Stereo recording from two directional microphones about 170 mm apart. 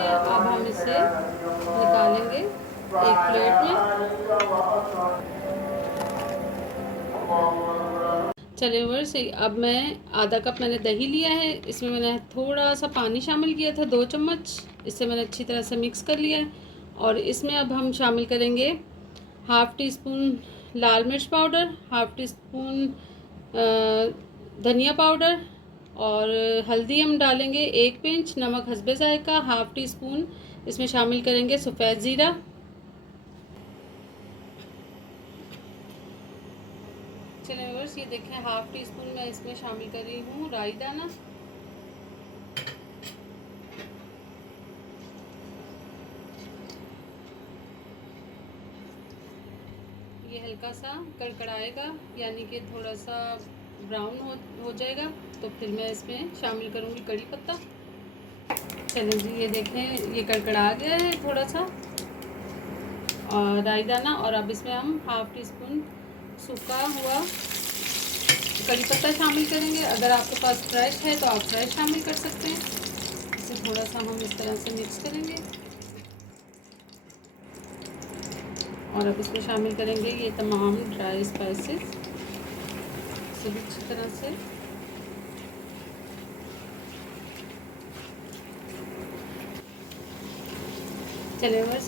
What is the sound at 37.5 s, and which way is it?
A woman's voice, 55° left (ahead or behind).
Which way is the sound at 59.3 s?
50° left (ahead or behind).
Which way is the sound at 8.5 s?
50° left (ahead or behind).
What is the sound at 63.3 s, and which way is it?
A woman's voice, 45° left (ahead or behind).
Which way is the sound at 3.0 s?
40° left (ahead or behind).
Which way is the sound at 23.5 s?
50° left (ahead or behind).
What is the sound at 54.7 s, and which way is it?
A woman's voice, 55° left (ahead or behind).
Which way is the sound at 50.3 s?
55° left (ahead or behind).